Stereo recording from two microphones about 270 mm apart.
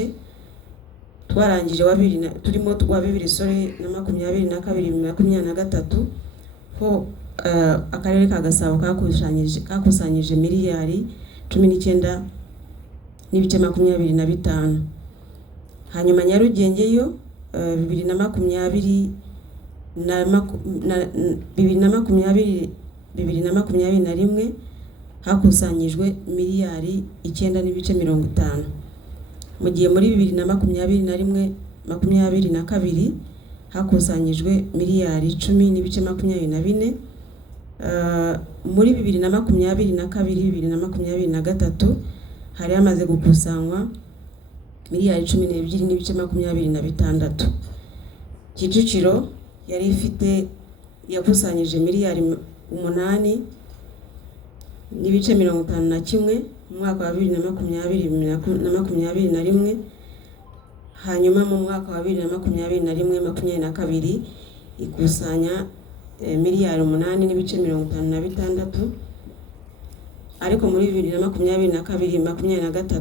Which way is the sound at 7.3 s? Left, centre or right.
Right.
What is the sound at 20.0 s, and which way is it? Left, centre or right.
A woman's voice, right.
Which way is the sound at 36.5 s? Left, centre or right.
Right.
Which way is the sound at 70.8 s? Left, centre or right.
Right.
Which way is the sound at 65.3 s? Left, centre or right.
Right.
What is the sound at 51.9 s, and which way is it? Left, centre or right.
Speech, right.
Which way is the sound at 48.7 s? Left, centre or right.
Right.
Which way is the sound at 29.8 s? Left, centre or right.
Right.